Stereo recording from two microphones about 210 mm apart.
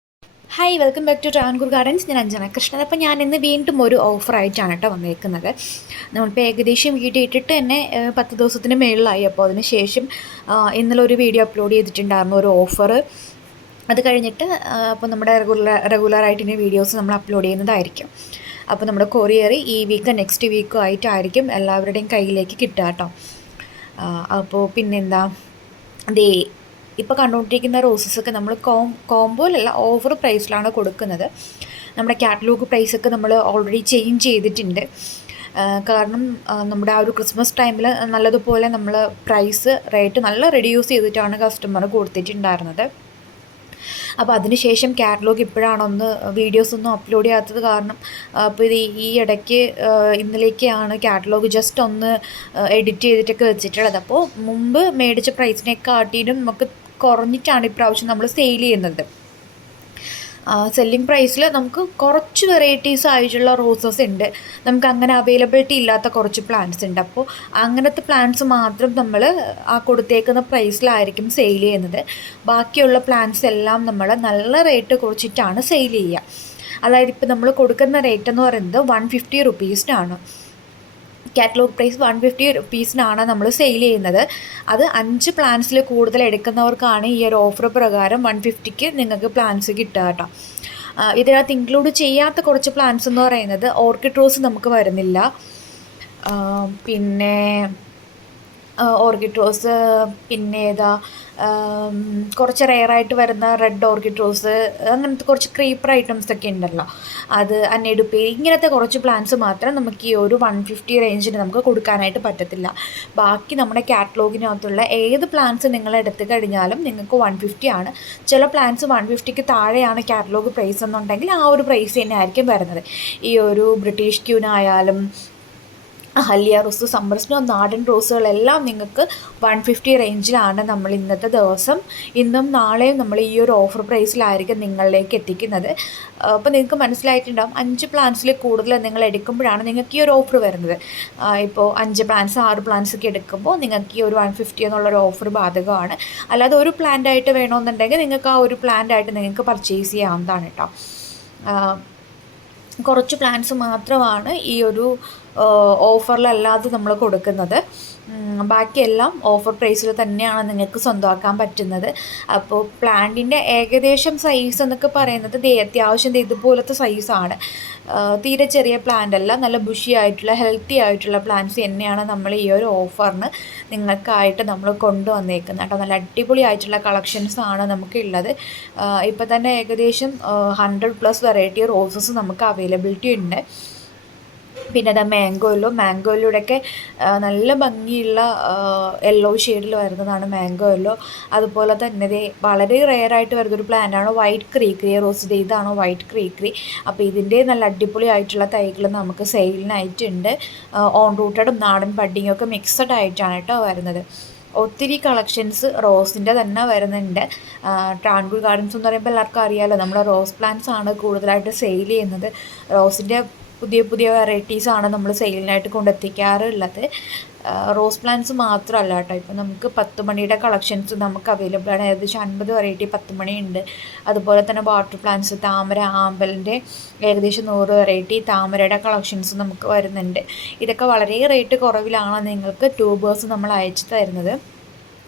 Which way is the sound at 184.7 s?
35° left (ahead or behind).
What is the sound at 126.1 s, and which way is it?
A woman's voice, 35° left (ahead or behind).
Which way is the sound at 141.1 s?
35° left (ahead or behind).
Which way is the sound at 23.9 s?
35° left (ahead or behind).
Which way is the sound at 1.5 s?
40° left (ahead or behind).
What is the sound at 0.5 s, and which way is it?
A woman's voice, 25° left (ahead or behind).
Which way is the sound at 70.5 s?
40° left (ahead or behind).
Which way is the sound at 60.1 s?
40° left (ahead or behind).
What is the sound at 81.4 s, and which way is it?
A woman's voice, 40° left (ahead or behind).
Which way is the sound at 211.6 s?
35° left (ahead or behind).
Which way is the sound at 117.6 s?
35° left (ahead or behind).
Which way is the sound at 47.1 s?
40° left (ahead or behind).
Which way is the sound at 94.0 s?
40° left (ahead or behind).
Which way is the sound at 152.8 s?
35° left (ahead or behind).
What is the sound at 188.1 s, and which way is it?
A woman's voice, 35° left (ahead or behind).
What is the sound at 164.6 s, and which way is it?
A woman's voice, 35° left (ahead or behind).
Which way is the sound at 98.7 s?
35° left (ahead or behind).